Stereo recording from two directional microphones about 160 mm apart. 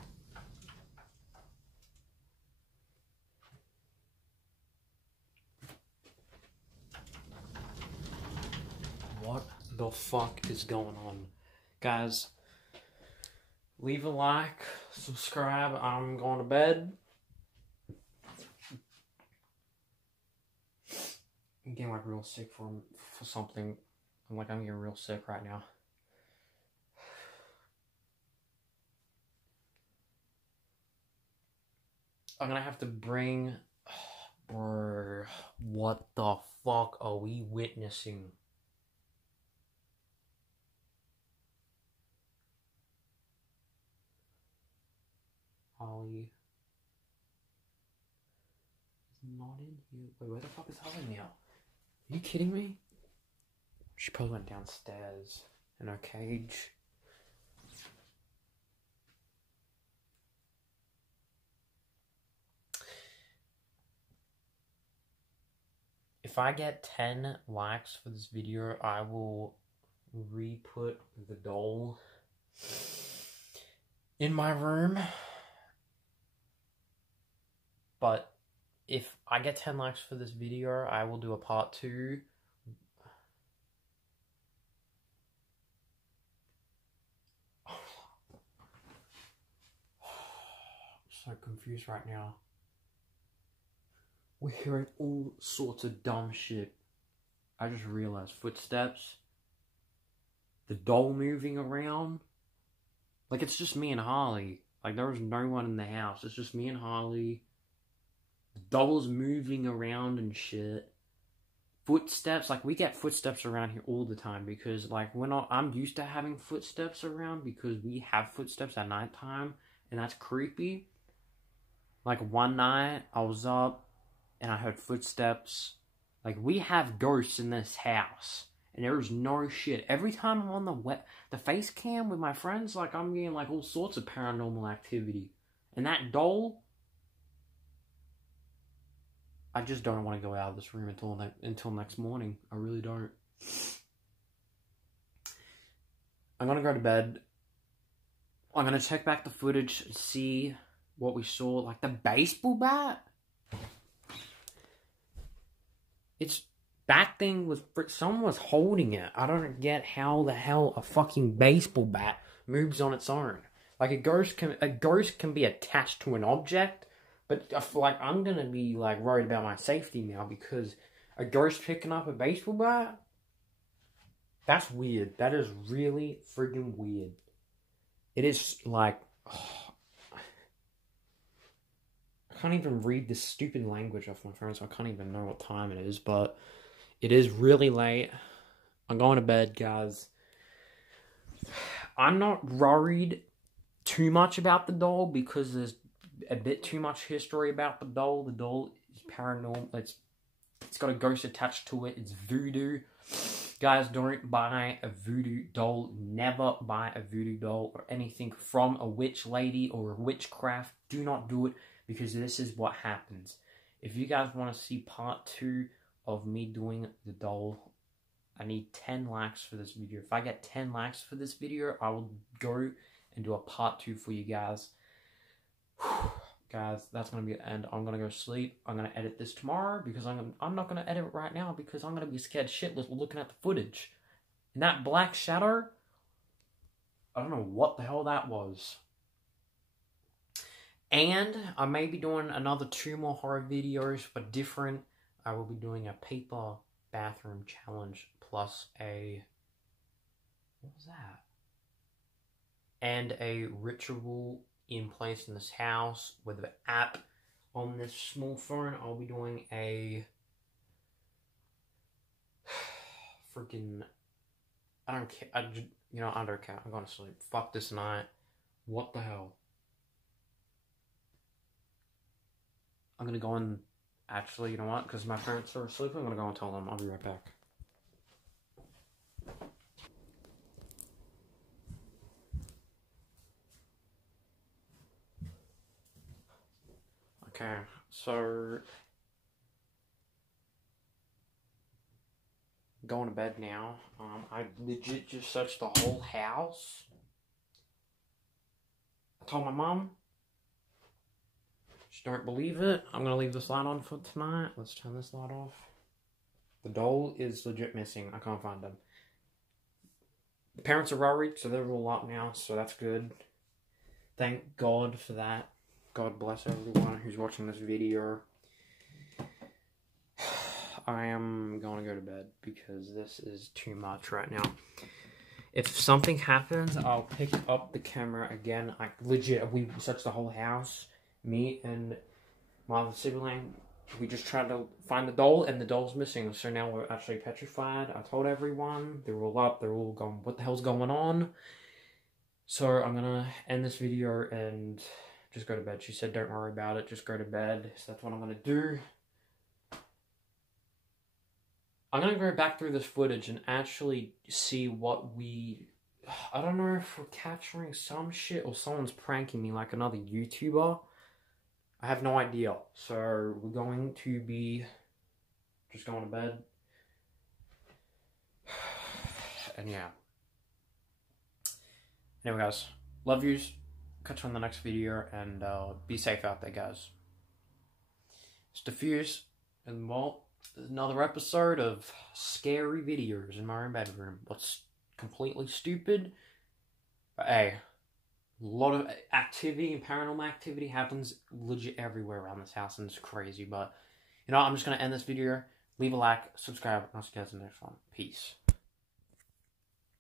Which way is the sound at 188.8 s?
40° right (ahead or behind).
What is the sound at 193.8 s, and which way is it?
Speech, 5° right (ahead or behind).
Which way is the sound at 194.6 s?
10° left (ahead or behind).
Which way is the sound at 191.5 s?
Centre (ahead or behind).